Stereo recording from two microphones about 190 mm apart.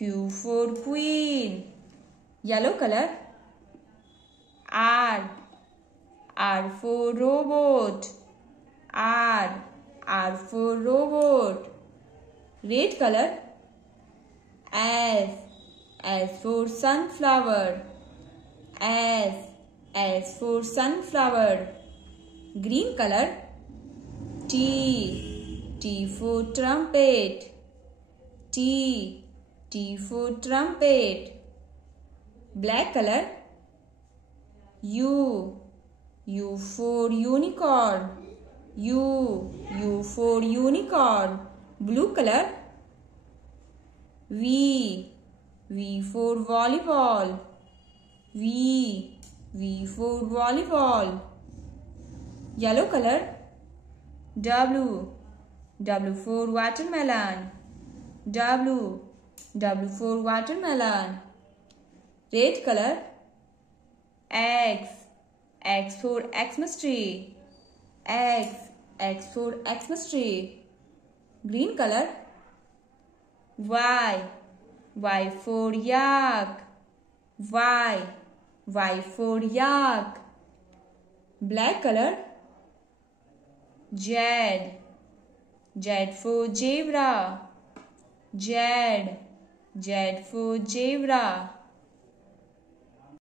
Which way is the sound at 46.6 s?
30° right (ahead or behind).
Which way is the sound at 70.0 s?
25° right (ahead or behind).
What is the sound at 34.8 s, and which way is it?
A woman's voice, 30° right (ahead or behind).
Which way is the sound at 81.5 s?
30° right (ahead or behind).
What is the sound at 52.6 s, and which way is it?
A woman's voice, 30° right (ahead or behind).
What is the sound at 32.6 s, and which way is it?
A woman's voice, 35° right (ahead or behind).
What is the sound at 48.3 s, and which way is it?
A woman's voice, 30° right (ahead or behind).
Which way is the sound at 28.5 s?
30° right (ahead or behind).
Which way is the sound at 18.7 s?
25° right (ahead or behind).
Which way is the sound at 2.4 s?
20° right (ahead or behind).